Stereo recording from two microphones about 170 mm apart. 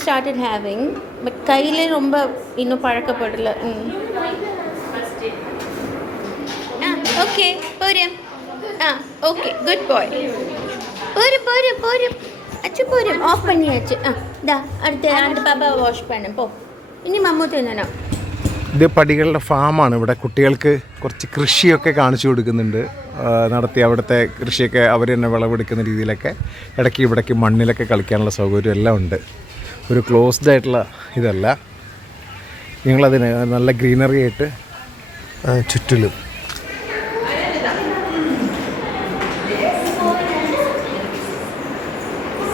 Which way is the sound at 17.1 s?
20° left (ahead or behind).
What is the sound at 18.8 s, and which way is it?
A woman's voice, 5° right (ahead or behind).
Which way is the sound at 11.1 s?
15° right (ahead or behind).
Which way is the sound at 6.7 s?
15° right (ahead or behind).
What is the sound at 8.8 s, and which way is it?
A woman's voice, 15° right (ahead or behind).